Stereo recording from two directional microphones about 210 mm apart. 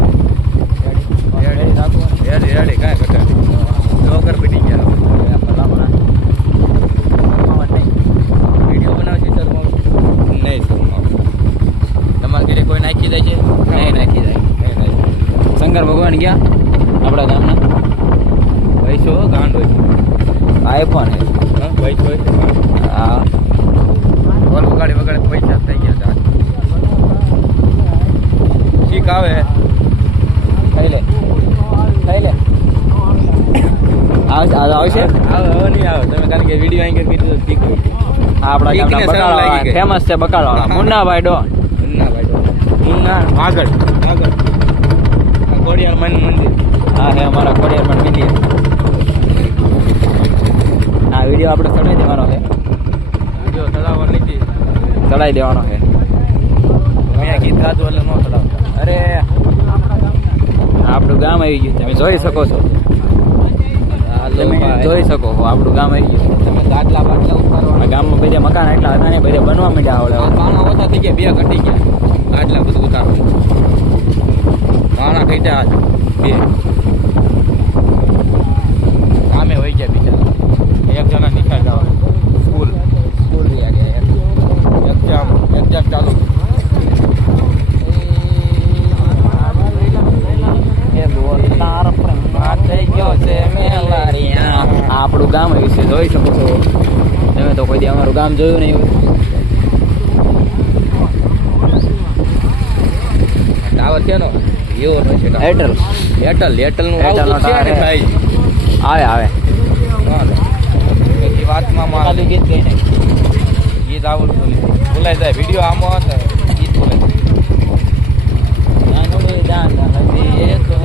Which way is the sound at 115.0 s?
5° left (ahead or behind).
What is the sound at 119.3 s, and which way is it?
Vehicle, 20° right (ahead or behind).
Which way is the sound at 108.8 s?
Centre (ahead or behind).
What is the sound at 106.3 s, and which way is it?
Speech, 55° right (ahead or behind).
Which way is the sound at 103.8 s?
55° right (ahead or behind).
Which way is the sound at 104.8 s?
55° right (ahead or behind).